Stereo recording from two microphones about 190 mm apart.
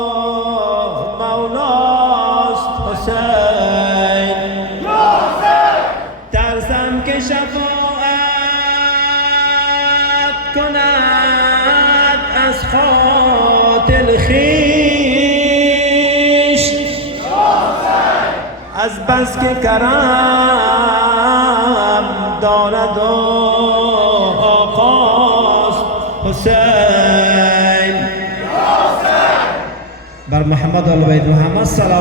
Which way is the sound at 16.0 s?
30° right (ahead or behind).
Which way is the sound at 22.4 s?
15° right (ahead or behind).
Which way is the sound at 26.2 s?
40° right (ahead or behind).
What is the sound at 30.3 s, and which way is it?
A man's voice, 55° right (ahead or behind).